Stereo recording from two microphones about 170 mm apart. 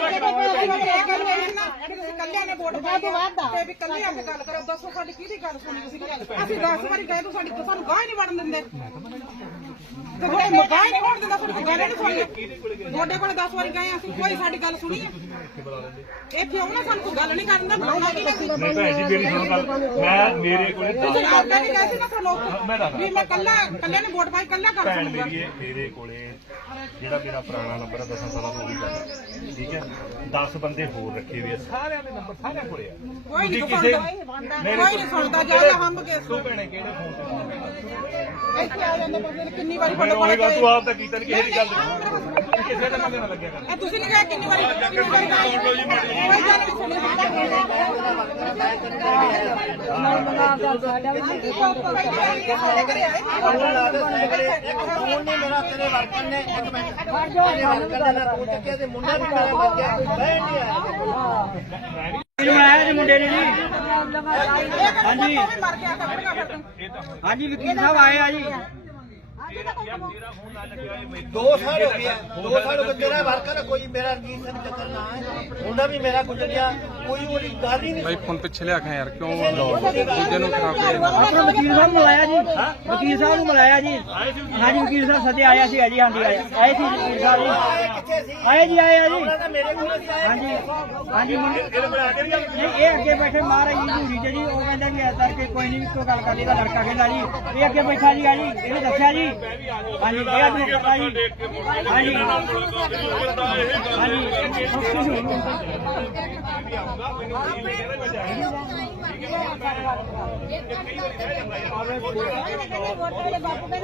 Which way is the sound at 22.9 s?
35° left (ahead or behind).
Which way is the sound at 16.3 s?
35° left (ahead or behind).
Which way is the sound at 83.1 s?
50° right (ahead or behind).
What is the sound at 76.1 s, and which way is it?
A man's voice, 15° left (ahead or behind).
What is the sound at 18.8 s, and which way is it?
A man's voice, 20° left (ahead or behind).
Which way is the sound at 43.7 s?
40° left (ahead or behind).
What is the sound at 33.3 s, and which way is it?
Speech, 35° left (ahead or behind).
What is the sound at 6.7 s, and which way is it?
Speech, 50° left (ahead or behind).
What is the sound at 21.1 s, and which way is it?
Speech, 40° left (ahead or behind).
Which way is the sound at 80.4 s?
15° right (ahead or behind).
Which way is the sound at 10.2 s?
45° left (ahead or behind).